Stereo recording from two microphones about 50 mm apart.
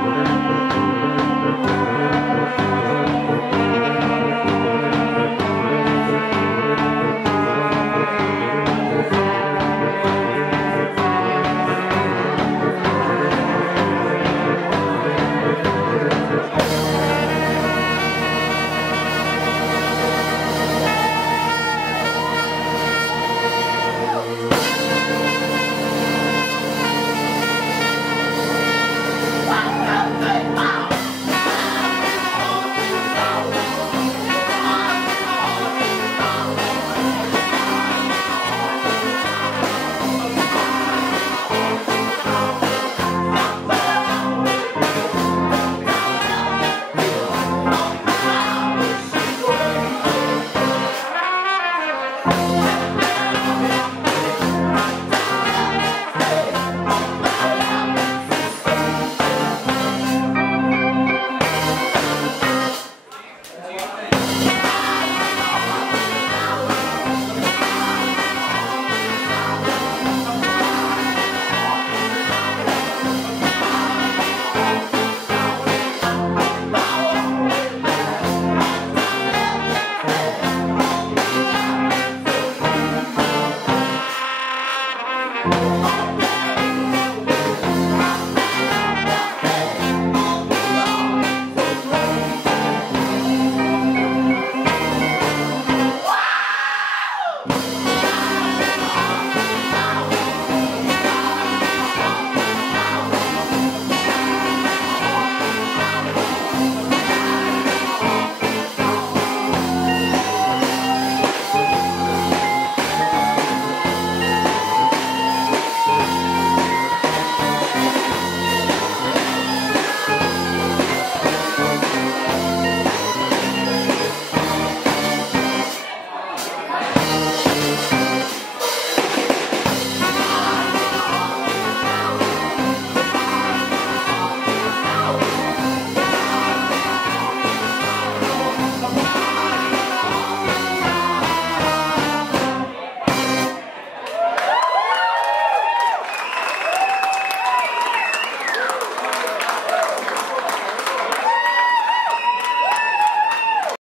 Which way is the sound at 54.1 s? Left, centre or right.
Centre.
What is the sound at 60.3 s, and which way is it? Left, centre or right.
Organ, centre.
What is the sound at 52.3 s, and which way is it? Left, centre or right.
Brass instrument, centre.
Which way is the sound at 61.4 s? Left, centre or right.
Centre.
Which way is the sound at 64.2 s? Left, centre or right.
Centre.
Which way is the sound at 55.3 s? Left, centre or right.
Left.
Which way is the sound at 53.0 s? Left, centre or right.
Centre.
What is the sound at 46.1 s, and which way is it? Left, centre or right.
Brass instrument, left.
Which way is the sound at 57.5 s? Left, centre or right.
Left.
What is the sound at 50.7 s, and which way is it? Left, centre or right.
Brass instrument, left.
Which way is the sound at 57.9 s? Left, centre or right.
Centre.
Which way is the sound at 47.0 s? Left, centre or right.
Centre.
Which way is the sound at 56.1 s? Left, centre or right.
Centre.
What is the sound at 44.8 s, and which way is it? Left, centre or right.
Brass instrument, centre.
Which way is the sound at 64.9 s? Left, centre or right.
Left.